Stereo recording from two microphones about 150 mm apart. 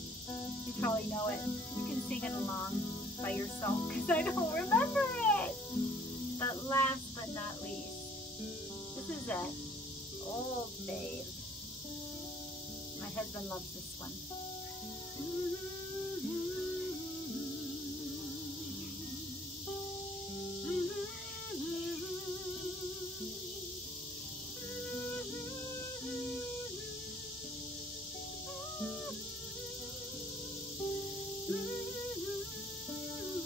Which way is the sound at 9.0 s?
10° left (ahead or behind).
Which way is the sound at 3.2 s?
15° left (ahead or behind).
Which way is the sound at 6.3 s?
20° left (ahead or behind).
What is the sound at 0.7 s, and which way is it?
Music, 15° left (ahead or behind).